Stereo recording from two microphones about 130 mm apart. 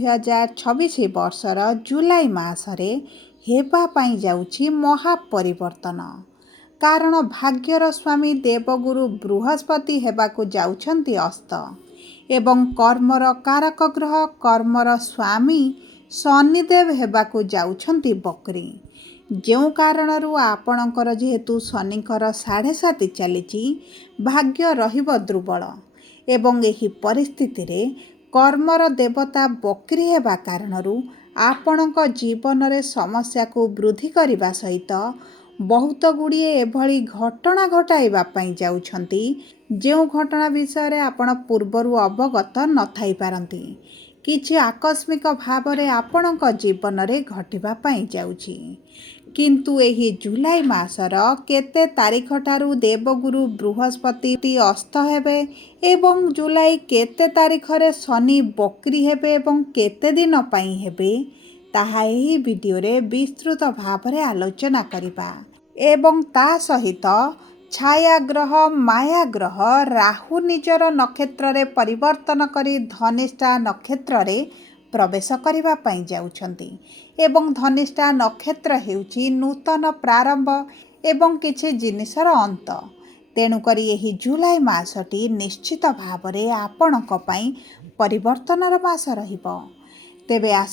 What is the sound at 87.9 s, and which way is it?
A woman's voice, 25° left (ahead or behind).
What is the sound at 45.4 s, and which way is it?
A woman's voice, 30° left (ahead or behind).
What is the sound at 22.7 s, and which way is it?
A woman's voice, 35° left (ahead or behind).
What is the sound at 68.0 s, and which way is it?
A woman's voice, 20° left (ahead or behind).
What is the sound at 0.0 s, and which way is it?
Speech, 35° left (ahead or behind).